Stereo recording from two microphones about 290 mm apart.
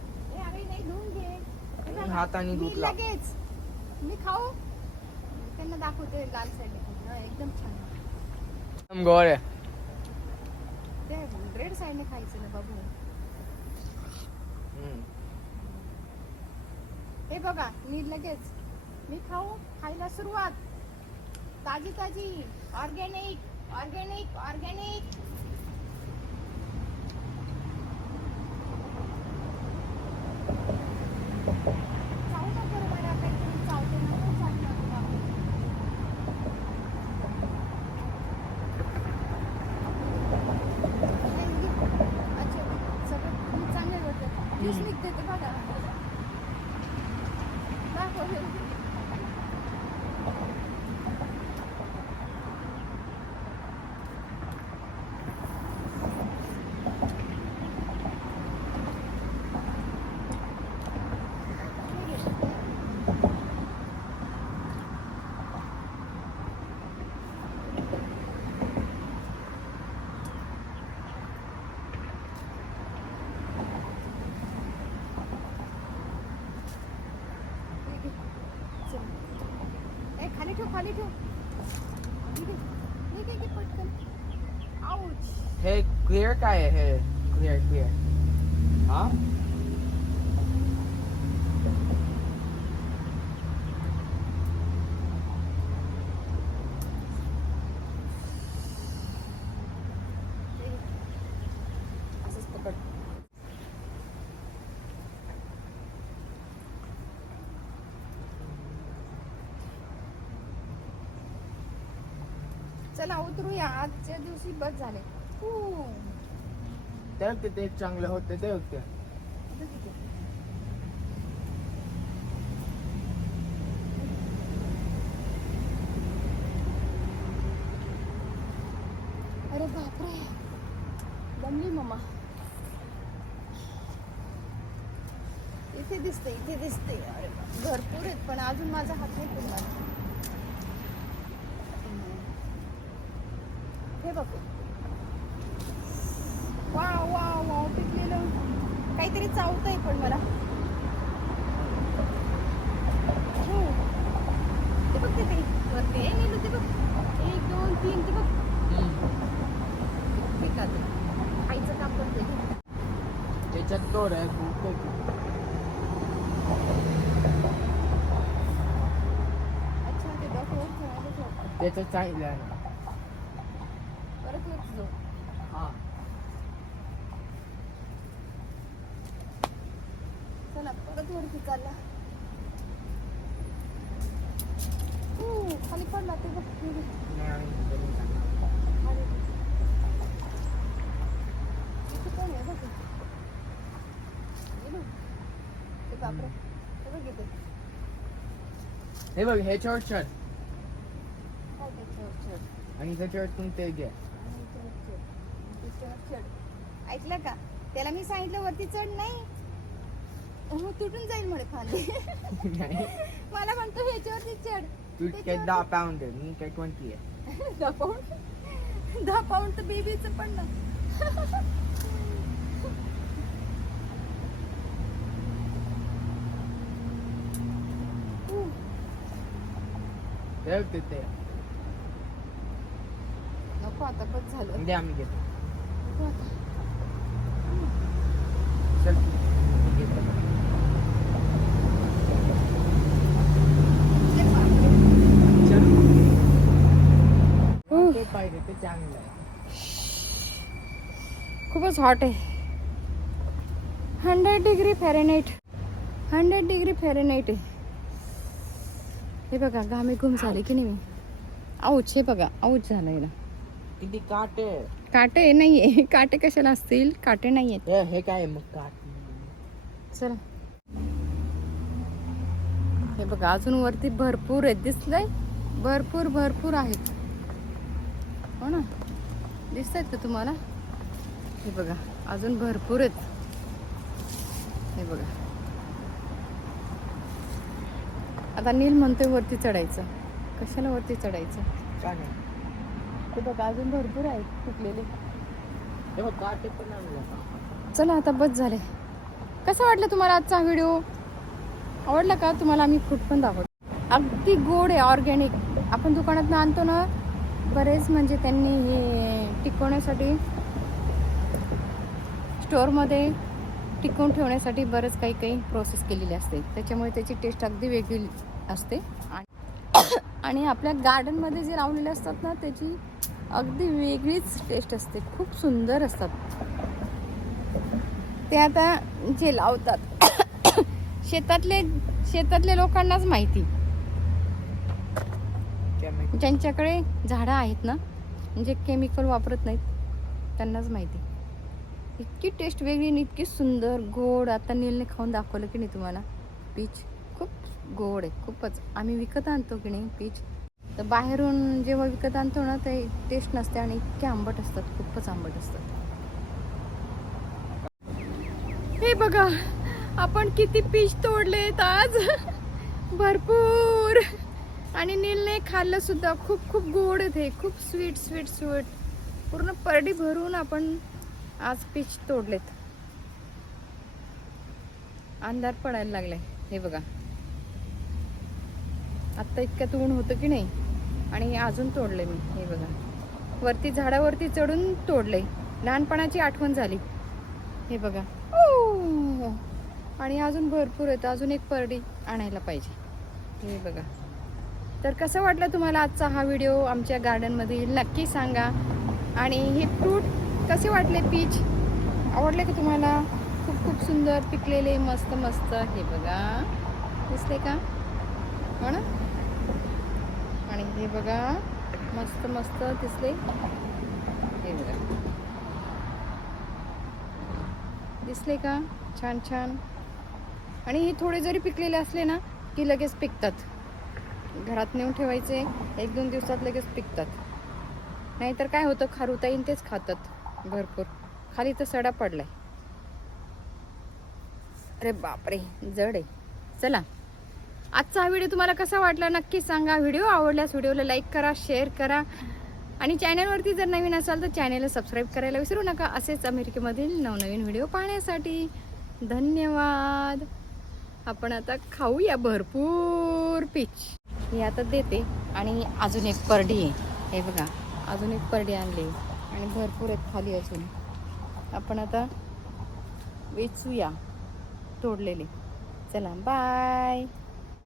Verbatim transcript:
हाताने दूध लगेच मी खाऊ त्यांना दाखवते लाल साईड एकदम छान गोळ्या ते रेड साईडने खायचं ना बाबू. हे बघा मी लगेच मी खाऊ खायला सुरुवात. ताजी ताजी ऑर्गॅनिक ऑर्गॅनिक ऑर्गॅनिक खाली ठेव खाली ठेव ठीक आहे पटकन. आउच हे क्लिअर काय आहे हे क्लिअर क्लिअर हा असंच पकड. चला उतरूया आजच्या दिवशी बस झाले. ते ते चांगले होते ते होते अरे बापरे दमली मम्मा. इथे दिसते इथे दिसते अरे भरपूर आहेत पण अजून माझा हात नाही पुरला. हे बघ वाव वाव वाव पिकलेलं काहीतरी चावतंय पण मला. हो ते बघ ते वरती नेलं ते बघ एक दोन तीन ते बघ पिकात खायचं काम करते त्याच्यात तोड आहे खूप. अच्छा ते डॉक्टर त्याच्यात चांगलं आहे ना हा. चला परत वरती चालला. खाली पडला ते बघ बापरे हे बघ इथे हे बघ ह्याच्यावर चढ आणि त्याच्यावर तुमचे घ्या. ऐकलं का त्याला मी सांगितलं वरती चढ नाही तुटून जाईल म्हणे खाली. मला म्हणतो ह्याच्यावरती चढ. तू काय दहा पाऊंड आहे मी काय ट्वेंटी आहे. दहा पाऊंड दहा पाऊंड तर बेबीचं पण ना. ते नको आता बस झालं द्या आम्ही घेतो. चल ते पाहिजे ते चांगलं आहे. खूपच हॉट आहे. Hundred degree Fahrenheit hundred degree Fahrenheit आहे. हे बघा घामे घुम झाले की नाही मी. आऊच हे बघा आऊच झालं याला. किती काटे काटे नाहीये. काटे कशाला असतील. काटे नाहीयेत. हे काय मग काटे. चला हे बघा अजून वरती भरपूर आहेत. दिसलंय भरपूर भरपूर आहेत. हो ना दिसत आहेत का तुम्हाला. हे बघा अजून भरपूर आहेत. हे बघा आता नील म्हणतोय वरती चढायचं. कशाला वरती चढायचं. ते बघा अजून भरपूर आहेत फुटलेले. चला आता बस झाले. कसं वाटलं तुम्हाला आजचा व्हिडिओ. आवडला का तुम्हाला. आम्ही फ्रूट पण दाखवतो. अगदी गोड आहे ऑर्गॅनिक. आपण दुकानात आणतो ना बरेच म्हणजे त्यांनी हे टिकवण्यासाठी स्टोअरमध्ये टिकवून ठेवण्यासाठी बरंच काही काही प्रोसेस केलेली असते. त्याच्यामुळे त्याची टेस्ट अगदी वेगळी असते. आणि आपल्या गार्डनमध्ये जे लावलेले असतात ना त्याची अगदी वेगळीच टेस्ट असते. खूप सुंदर असतात ते. आता जे लावतात शेतातले शेतातल्या लोकांनाच माहिती. ज्यांच्याकडे झाडं आहेत ना म्हणजे केमिकल वापरत नाहीत त्यांनाच माहिती. इतकी टेस्ट वेगळी आणि इतकी सुंदर गोड. आता नीलने खाऊन दाखवलं की नाही तुम्हाला. पीच खूप गोड आहे खूपच. आम्ही विकत आणतो की नाही पीच तर बाहेरून जेव्हा विकत आणतो ना ते टेस्ट नसते आणि इतके आंबट असतात. खूपच आंबट असतात. हे बघा आपण किती पीच तोडलेत आज. भरपूर. आणि नीलने खाल्लं सुद्धा. खूप खूप गोड आहेत हे. खूप स्वीट स्वीट स्वीट. पूर्ण परडी भरून आपण आज पीच तोडलेत. अंधार पडायला लागलाय. हे बघा आत्ता इतक्यात ऊन होतं की नाही आणि अजून तोडले मी. हे बघा वरती झाडावरती चढून तोडले. लहानपणाची आठवण झाली. हे बघा आणि अजून भरपूर आहेत. अजून एक परडी आणायला पाहिजे. हे बघा. तर कसं वाटलं तुम्हाला आजचा हा व्हिडिओ आमच्या गार्डनमधील नक्की सांगा. आणि हे फ्रूट कसे वाटले पीच आवडले की तुम्हाला. खूप खूप सुंदर पिकलेले मस्त मस्त. हे बघा दिसले का. हो ना. आणि हे बघा मस्त मस्त दिसले. हे बघा दिसले का छान छान. आणि हे थोडे जरी पिकलेले असले ना की लगेच पिकतात. घरात नेऊन ठेवायचे एक दोन दिवसात लगेच पिकतात. नाहीतर काय होतं खारुताईन तेच खातात भरपूर. खाली तर सडा पडलाय. अरे बापरे जड आहे. चला आजचा हा व्हिडिओ तुम्हाला कसा वाटला नक्की सांगा. व्हिडिओ आवडल्यास व्हिडिओला लाईक करा शेअर करा. आणि चॅनलवरती जर नवीन असाल तर चॅनलला सबस्क्राईब करायला विसरू नका. असेच अमेरिकेमधील नवनवीन व्हिडिओ पाहण्यासाठी. धन्यवाद. आपण आता खाऊया भरपूर पीच. हे आता देते. आणि अजून एक परडी आहे. हे बघा अजून एक परडी आणली आणि भरपूर आहेत खाली अजून. आपण आता वेचूया तोडलेले. चला बाय.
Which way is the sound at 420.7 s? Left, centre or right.
Centre.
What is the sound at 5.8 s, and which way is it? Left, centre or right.
A woman's voice, centre.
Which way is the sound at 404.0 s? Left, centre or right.
Centre.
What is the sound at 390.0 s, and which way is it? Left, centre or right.
Speech, centre.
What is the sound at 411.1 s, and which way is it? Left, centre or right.
Speech, centre.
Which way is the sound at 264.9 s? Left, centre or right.
Right.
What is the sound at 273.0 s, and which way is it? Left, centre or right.
Speech, centre.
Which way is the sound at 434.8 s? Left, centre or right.
Centre.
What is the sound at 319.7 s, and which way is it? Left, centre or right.
Speech, centre.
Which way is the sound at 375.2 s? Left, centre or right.
Centre.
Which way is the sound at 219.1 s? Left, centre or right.
Centre.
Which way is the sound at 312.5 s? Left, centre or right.
Centre.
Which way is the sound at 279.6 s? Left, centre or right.
Centre.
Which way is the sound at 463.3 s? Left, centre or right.
Centre.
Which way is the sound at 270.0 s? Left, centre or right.
Centre.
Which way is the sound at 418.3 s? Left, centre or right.
Centre.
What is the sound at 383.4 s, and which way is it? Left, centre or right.
Speech, centre.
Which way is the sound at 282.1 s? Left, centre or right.
Centre.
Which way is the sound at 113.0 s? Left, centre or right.
Centre.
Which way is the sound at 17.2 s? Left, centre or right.
Centre.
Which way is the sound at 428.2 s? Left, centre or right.
Centre.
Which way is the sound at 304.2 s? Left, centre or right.
Centre.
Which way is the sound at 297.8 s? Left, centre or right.
Centre.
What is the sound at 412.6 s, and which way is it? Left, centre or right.
Speech, centre.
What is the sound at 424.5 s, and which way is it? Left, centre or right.
Speech, centre.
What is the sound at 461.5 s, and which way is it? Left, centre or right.
Speech, centre.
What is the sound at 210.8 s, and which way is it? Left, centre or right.
Speech, centre.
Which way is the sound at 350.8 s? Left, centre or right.
Centre.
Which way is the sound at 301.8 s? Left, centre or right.
Centre.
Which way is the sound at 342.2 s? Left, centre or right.
Centre.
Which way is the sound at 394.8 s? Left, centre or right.
Centre.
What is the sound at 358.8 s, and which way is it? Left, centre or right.
Speech, centre.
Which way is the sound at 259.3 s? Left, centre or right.
Centre.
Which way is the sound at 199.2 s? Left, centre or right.
Centre.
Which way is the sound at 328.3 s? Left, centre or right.
Centre.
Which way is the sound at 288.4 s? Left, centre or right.
Centre.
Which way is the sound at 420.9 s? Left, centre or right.
Centre.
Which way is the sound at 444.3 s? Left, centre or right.
Centre.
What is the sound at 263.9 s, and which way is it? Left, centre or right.
Speech, centre.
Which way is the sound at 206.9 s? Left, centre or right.
Centre.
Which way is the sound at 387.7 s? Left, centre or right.
Centre.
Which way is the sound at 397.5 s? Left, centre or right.
Centre.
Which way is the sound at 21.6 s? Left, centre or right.
Centre.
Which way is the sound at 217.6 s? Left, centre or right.
Centre.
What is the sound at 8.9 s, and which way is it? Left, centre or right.
Speech, centre.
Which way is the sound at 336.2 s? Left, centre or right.
Centre.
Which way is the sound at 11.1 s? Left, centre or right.
Centre.